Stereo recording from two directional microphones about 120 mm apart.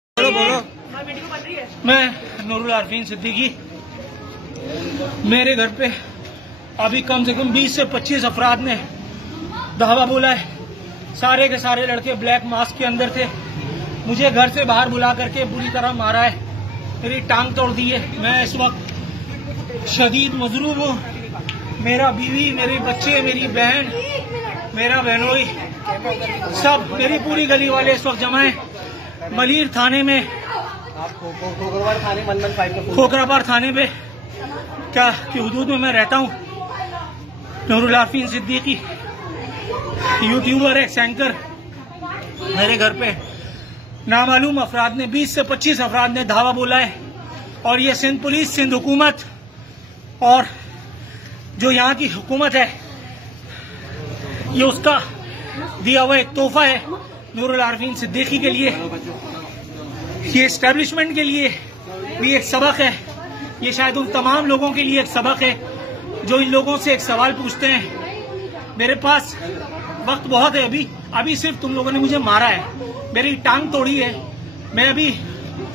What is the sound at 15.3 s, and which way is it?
A man's voice, 40° right (ahead or behind).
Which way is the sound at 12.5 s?
25° right (ahead or behind).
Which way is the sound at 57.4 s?
25° right (ahead or behind).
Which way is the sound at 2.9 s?
35° right (ahead or behind).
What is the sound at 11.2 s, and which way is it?
A man's voice, 35° right (ahead or behind).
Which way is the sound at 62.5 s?
25° right (ahead or behind).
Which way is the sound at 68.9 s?
25° right (ahead or behind).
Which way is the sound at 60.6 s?
15° right (ahead or behind).